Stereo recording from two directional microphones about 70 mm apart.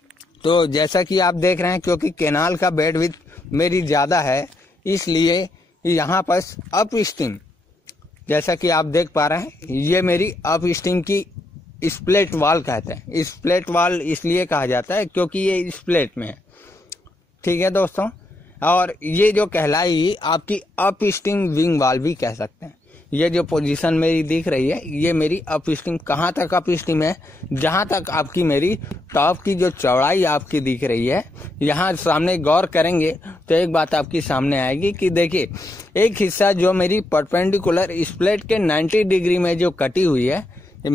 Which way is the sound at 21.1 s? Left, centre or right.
Left.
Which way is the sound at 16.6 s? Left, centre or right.
Left.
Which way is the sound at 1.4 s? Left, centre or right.
Left.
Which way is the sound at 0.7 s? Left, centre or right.
Left.